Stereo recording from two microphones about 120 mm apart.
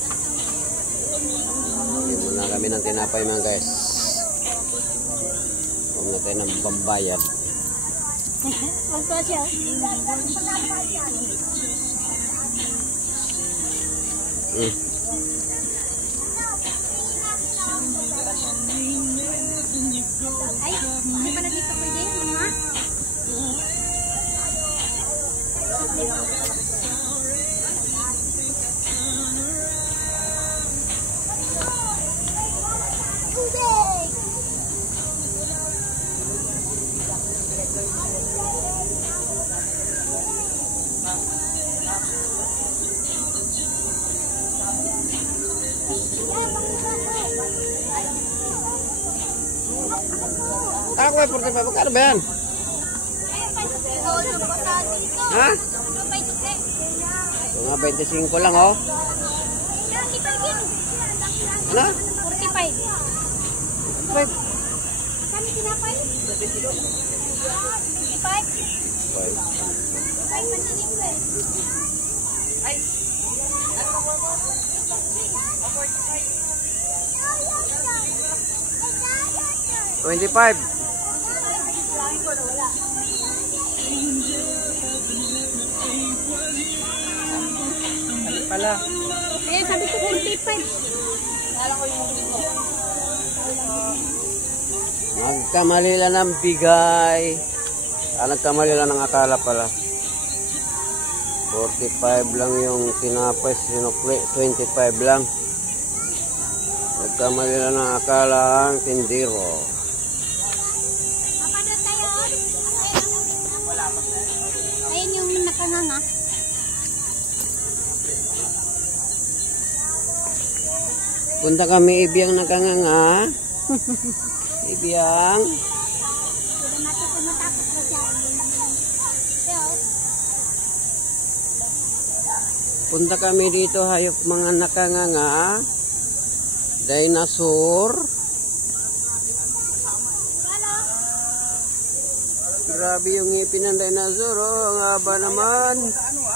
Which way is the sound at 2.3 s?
25° left (ahead or behind).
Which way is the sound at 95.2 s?
90° left.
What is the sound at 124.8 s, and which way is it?
Speech, 60° left (ahead or behind).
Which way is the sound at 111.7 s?
20° left (ahead or behind).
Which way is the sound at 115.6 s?
25° left (ahead or behind).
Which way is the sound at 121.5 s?
60° left (ahead or behind).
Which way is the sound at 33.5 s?
30° right (ahead or behind).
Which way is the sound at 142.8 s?
25° right (ahead or behind).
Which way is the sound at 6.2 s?
65° left (ahead or behind).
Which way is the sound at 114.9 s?
45° left (ahead or behind).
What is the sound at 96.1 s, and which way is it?
Speech, 25° left (ahead or behind).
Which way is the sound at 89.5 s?
25° left (ahead or behind).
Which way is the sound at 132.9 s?
60° left (ahead or behind).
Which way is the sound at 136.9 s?
40° left (ahead or behind).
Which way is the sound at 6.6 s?
45° left (ahead or behind).